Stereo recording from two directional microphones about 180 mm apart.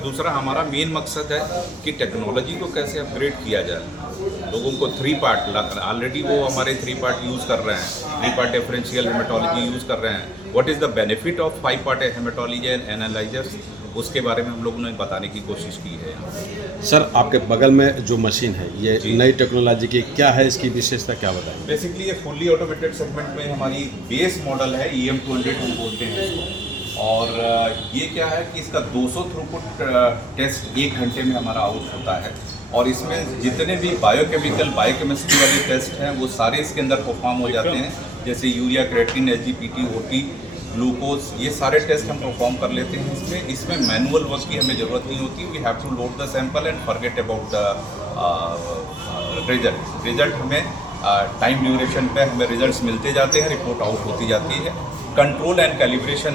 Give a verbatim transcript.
दूसरा हमारा मेन मकसद है कि टेक्नोलॉजी को कैसे अपग्रेड किया जाए। लोगों को थ्री पार्ट ऑलरेडी वो हमारे थ्री पार्ट यूज़ कर रहे हैं, three part differential haematology use कर रहे हैं। What is the benefit of five part haematology and analysers, उसके बारे में हम लोगों ने बताने की कोशिश की है। सर, आपके बगल में जो मशीन है ये नई टेक्नोलॉजी की क्या है, इसकी विशेषता क्या बताएं? बेसिकली ये फुल्ली ऑटोमेटेड सेगमेंट में हमारी बेस मॉडल है, ई एम टू हंड्रेड हम बोलते हैं इसको। और ये क्या है कि इसका दो सौ थ्रूपुट टेस्ट एक घंटे में हमारा आउट होता है, और इसमें जितने भी बायोकेमिकल बायोकेमिस्ट्री वाले टेस्ट हैं वो सारे इसके अंदर परफॉर्म हो जाते हैं। जैसे urea, creatine, H G P T, O T, glucose, ये सारे टेस्ट हम परफॉर्म कर लेते हैं इसमें। इसमें मैनुअल वर्क की हमें ज़रूरत नहीं होती। We have to load the sample and forget about the result. Result हमें टाइम ड्यूरेशन पे हमें रिजल्ट्स मिलते जाते हैं, रिपोर्ट आउट होती जाती है। Control and calibration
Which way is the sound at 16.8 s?
45° right (ahead or behind).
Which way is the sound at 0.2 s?
Centre (ahead or behind).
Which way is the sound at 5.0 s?
Centre (ahead or behind).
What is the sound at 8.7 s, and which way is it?
A man's voice, centre (ahead or behind).